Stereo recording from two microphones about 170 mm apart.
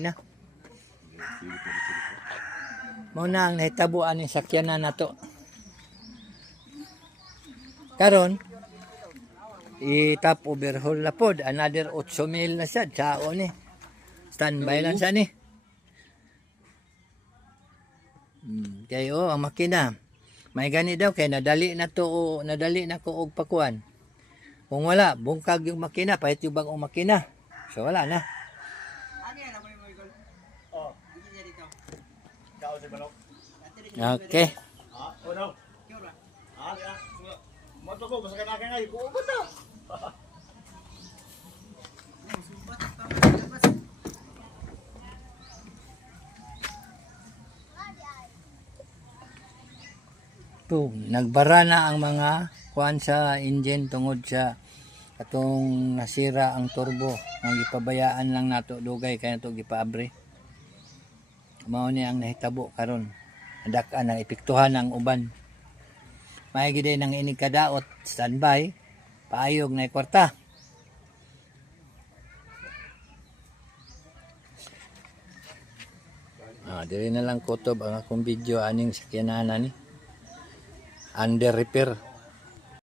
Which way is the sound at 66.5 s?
15° right (ahead or behind).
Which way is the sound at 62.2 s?
10° right (ahead or behind).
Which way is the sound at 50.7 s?
20° right (ahead or behind).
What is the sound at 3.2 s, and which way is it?
A man's voice, 15° right (ahead or behind).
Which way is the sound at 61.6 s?
10° right (ahead or behind).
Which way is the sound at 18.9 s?
5° right (ahead or behind).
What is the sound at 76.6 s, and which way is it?
Speech, 10° right (ahead or behind).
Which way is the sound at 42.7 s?
30° left (ahead or behind).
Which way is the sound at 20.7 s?
Centre (ahead or behind).